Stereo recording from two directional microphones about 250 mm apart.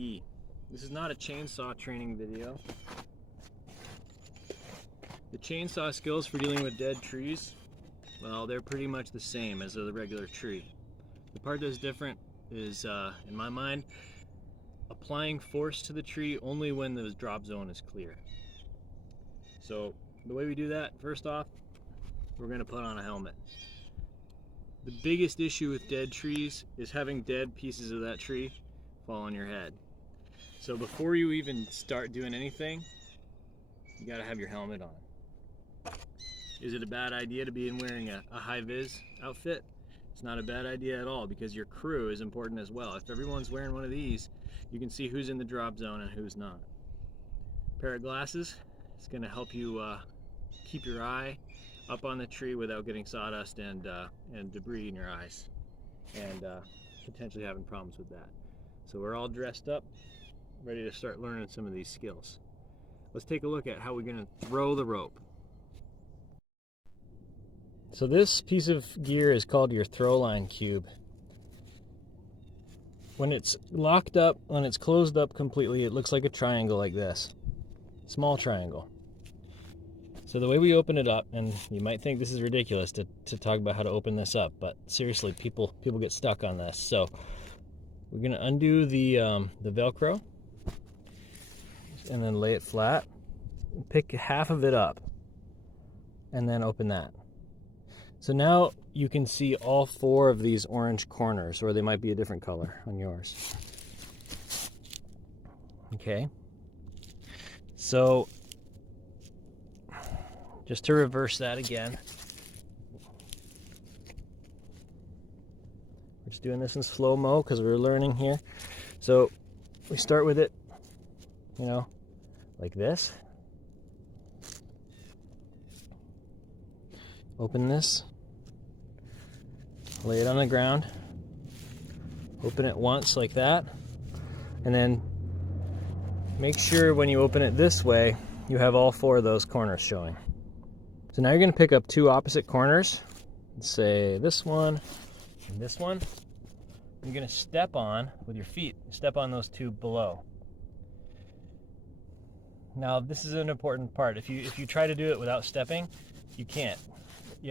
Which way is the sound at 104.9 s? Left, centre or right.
Right.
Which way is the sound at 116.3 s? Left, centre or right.
Centre.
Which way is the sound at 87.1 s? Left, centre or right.
Left.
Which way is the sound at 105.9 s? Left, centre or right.
Centre.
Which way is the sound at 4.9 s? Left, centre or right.
Centre.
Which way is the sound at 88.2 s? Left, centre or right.
Left.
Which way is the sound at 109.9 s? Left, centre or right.
Centre.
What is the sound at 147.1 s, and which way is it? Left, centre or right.
Speech, centre.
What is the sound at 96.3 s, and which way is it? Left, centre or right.
Speech, centre.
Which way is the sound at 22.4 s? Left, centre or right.
Centre.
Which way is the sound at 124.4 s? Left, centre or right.
Centre.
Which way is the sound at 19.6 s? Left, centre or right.
Centre.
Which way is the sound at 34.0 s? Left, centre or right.
Centre.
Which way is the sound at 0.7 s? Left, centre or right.
Centre.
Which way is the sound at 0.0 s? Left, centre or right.
Centre.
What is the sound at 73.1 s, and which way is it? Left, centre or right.
Speech, centre.